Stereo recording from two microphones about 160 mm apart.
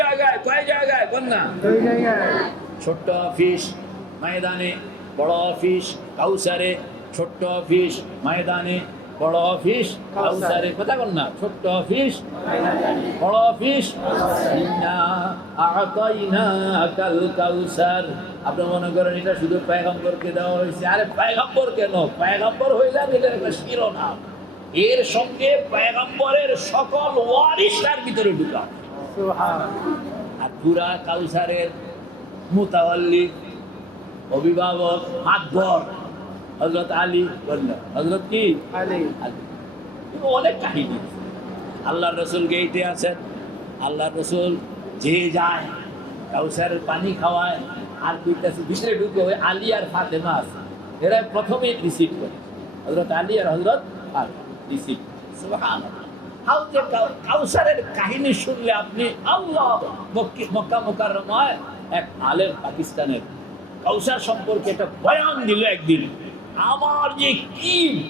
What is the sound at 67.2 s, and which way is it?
A man's voice, 45° right (ahead or behind).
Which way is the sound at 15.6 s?
30° right (ahead or behind).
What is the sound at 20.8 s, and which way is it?
A man's voice, 35° right (ahead or behind).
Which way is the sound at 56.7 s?
45° right (ahead or behind).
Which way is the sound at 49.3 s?
35° right (ahead or behind).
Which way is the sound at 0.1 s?
70° right (ahead or behind).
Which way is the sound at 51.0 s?
30° right (ahead or behind).